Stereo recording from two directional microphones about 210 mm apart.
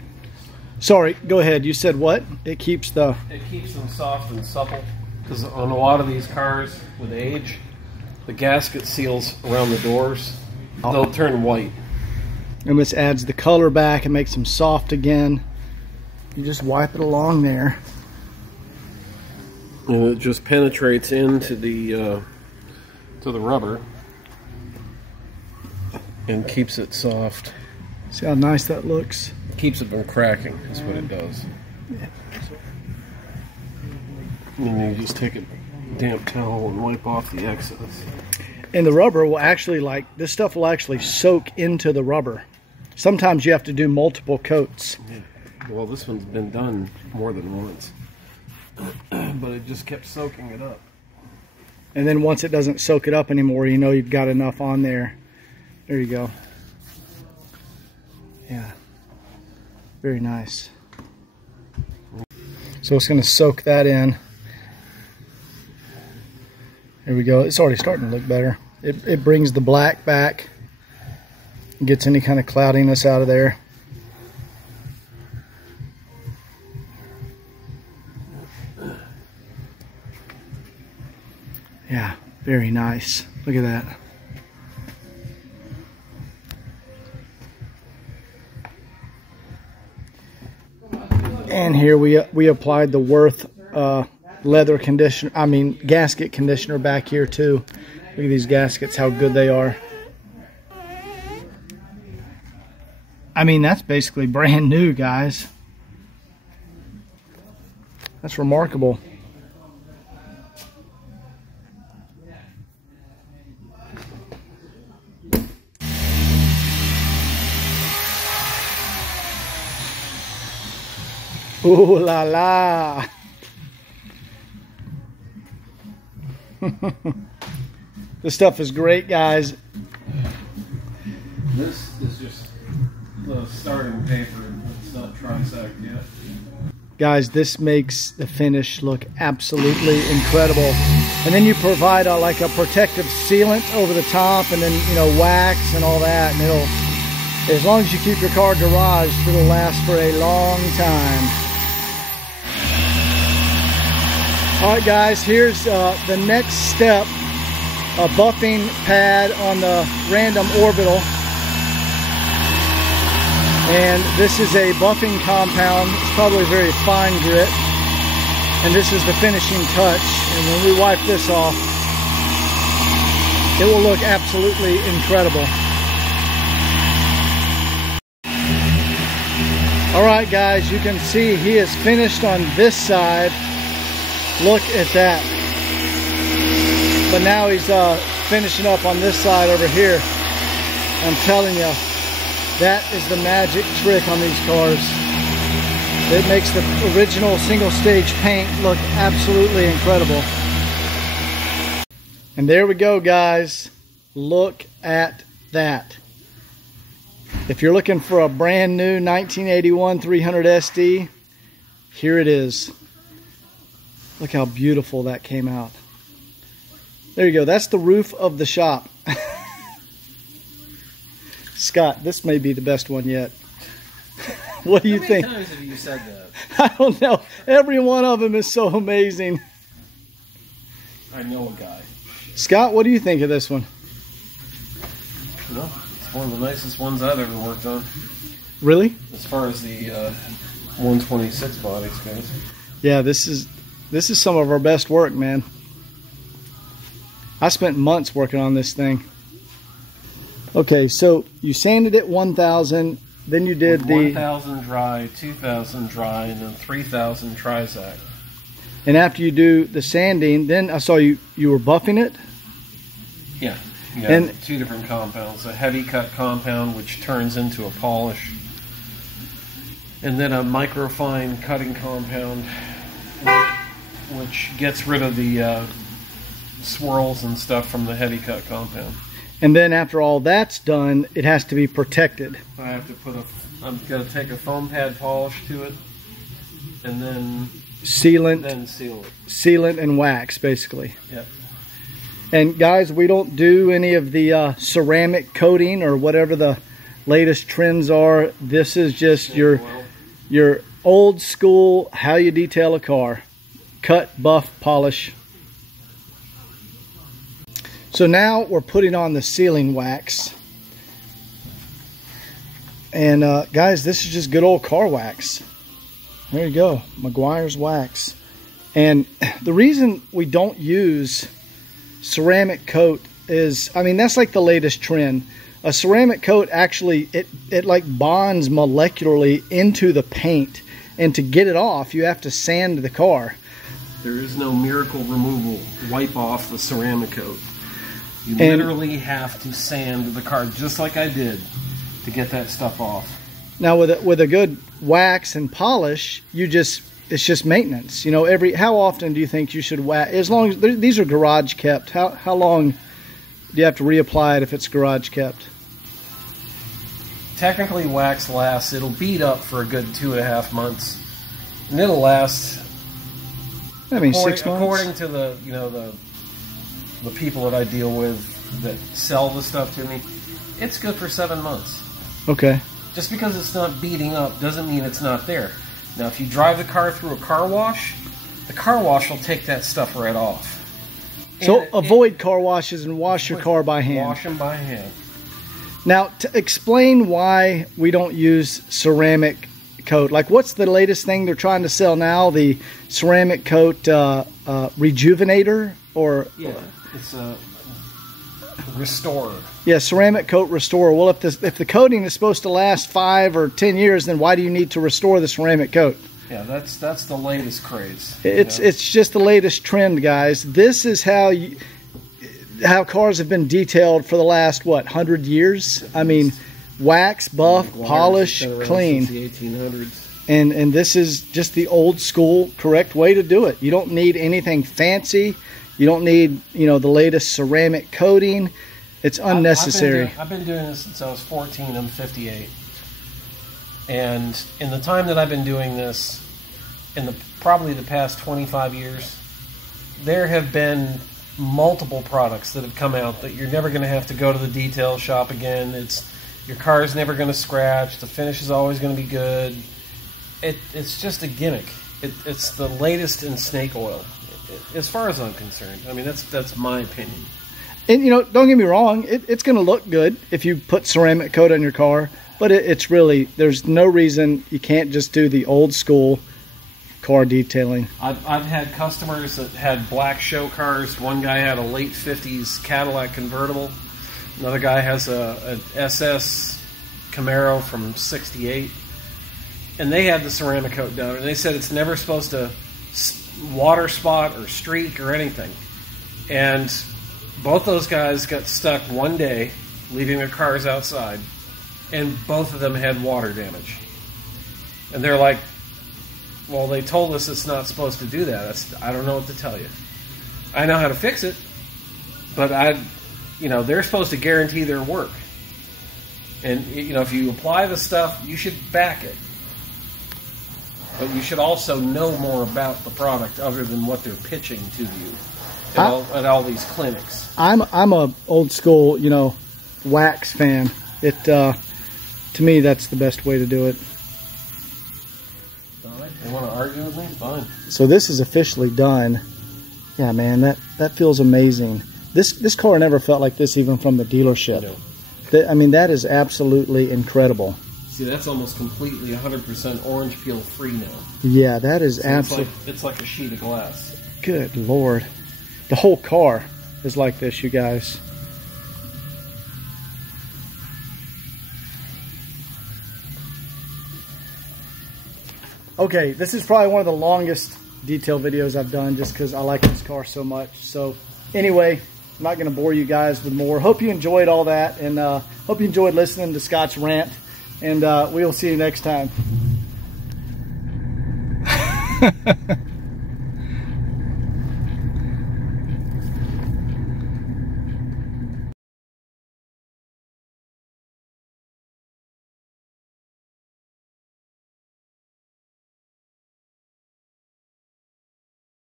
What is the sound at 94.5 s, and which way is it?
Speech, 5° left (ahead or behind).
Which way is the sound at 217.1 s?
5° left (ahead or behind).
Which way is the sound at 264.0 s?
Centre (ahead or behind).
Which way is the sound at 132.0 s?
40° right (ahead or behind).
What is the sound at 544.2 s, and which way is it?
Speech, centre (ahead or behind).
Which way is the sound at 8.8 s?
Centre (ahead or behind).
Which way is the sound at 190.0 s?
10° right (ahead or behind).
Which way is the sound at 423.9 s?
Centre (ahead or behind).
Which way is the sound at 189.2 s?
Centre (ahead or behind).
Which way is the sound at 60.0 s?
5° left (ahead or behind).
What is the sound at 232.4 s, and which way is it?
Speech, centre (ahead or behind).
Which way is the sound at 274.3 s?
Centre (ahead or behind).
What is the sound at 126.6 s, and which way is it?
Speech, 5° left (ahead or behind).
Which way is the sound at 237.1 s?
5° right (ahead or behind).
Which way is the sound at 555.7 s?
15° right (ahead or behind).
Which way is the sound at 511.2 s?
Centre (ahead or behind).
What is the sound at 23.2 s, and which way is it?
Speech, 10° right (ahead or behind).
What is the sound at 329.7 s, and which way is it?
A man's voice, centre (ahead or behind).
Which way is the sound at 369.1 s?
5° right (ahead or behind).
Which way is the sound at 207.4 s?
Centre (ahead or behind).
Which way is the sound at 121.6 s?
5° left (ahead or behind).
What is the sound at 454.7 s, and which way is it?
Speech, 10° left (ahead or behind).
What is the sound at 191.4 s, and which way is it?
Speech, 15° left (ahead or behind).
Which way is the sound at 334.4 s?
15° left (ahead or behind).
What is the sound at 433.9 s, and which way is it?
Speech, 5° right (ahead or behind).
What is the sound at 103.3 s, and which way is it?
Speech, centre (ahead or behind).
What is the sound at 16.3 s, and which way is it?
Speech, 15° right (ahead or behind).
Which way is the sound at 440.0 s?
Centre (ahead or behind).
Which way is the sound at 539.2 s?
50° left (ahead or behind).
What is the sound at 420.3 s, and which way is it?
Speech, centre (ahead or behind).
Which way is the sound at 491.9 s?
Centre (ahead or behind).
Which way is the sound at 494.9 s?
Centre (ahead or behind).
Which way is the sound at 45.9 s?
55° right (ahead or behind).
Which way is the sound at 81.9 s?
5° right (ahead or behind).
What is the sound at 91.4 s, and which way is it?
Speech, 10° left (ahead or behind).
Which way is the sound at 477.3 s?
5° left (ahead or behind).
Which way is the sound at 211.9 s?
5° left (ahead or behind).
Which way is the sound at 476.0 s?
5° left (ahead or behind).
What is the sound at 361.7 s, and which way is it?
Speech, centre (ahead or behind).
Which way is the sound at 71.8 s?
15° right (ahead or behind).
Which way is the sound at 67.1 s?
15° right (ahead or behind).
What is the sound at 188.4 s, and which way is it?
Speech, centre (ahead or behind).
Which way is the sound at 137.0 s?
Centre (ahead or behind).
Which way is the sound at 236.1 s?
5° left (ahead or behind).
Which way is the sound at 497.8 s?
5° left (ahead or behind).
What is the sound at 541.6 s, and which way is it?
Speech, 15° left (ahead or behind).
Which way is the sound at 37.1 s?
25° right (ahead or behind).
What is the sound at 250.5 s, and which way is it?
Speech, 20° left (ahead or behind).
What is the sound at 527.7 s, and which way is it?
Speech, 20° left (ahead or behind).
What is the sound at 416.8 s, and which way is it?
Speech, 5° right (ahead or behind).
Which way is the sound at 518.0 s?
30° left (ahead or behind).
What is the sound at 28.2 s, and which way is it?
Speech, 5° right (ahead or behind).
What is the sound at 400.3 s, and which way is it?
Speech, centre (ahead or behind).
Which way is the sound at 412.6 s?
Centre (ahead or behind).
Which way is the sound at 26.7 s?
45° right (ahead or behind).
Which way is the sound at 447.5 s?
Centre (ahead or behind).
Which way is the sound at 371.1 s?
5° right (ahead or behind).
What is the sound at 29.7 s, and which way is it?
Speech, 65° right (ahead or behind).